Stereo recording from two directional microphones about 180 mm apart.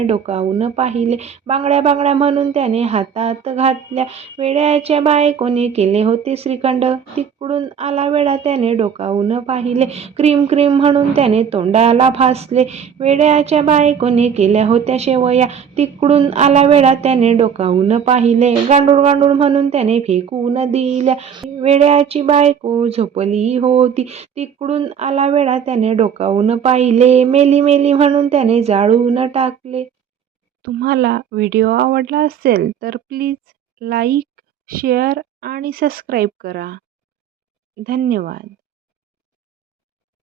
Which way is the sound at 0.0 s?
35° right (ahead or behind).